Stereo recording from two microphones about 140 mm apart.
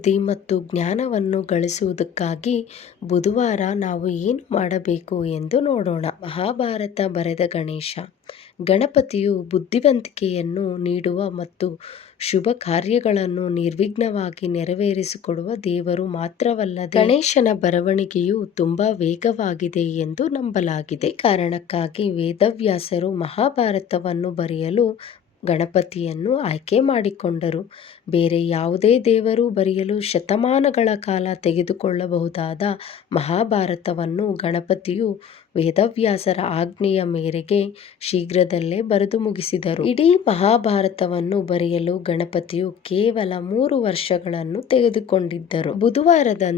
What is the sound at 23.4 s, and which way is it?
A woman's voice, 45° left (ahead or behind).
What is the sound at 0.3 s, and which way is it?
Speech, 50° left (ahead or behind).